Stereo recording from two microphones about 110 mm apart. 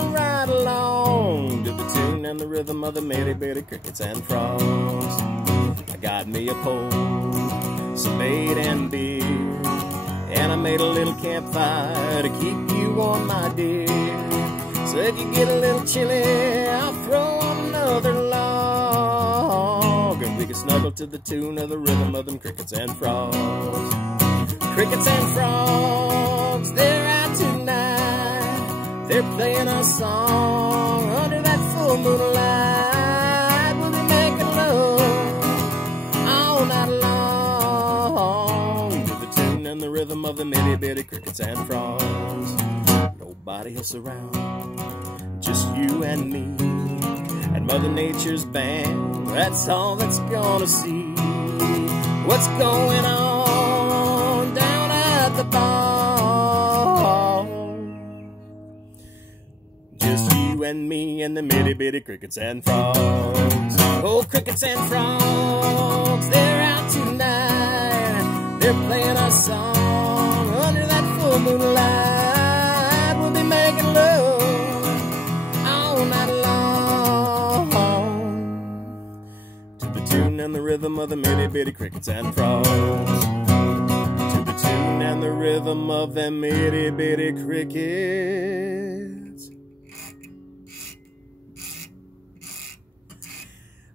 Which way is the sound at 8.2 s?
15° right (ahead or behind).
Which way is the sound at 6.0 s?
20° right (ahead or behind).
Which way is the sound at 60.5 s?
20° right (ahead or behind).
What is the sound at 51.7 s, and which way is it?
Music, centre (ahead or behind).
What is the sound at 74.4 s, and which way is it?
Music, 15° left (ahead or behind).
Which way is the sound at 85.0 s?
20° right (ahead or behind).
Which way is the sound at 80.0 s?
20° right (ahead or behind).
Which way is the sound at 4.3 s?
25° right (ahead or behind).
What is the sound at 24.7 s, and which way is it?
Music, 15° right (ahead or behind).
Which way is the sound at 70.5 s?
20° right (ahead or behind).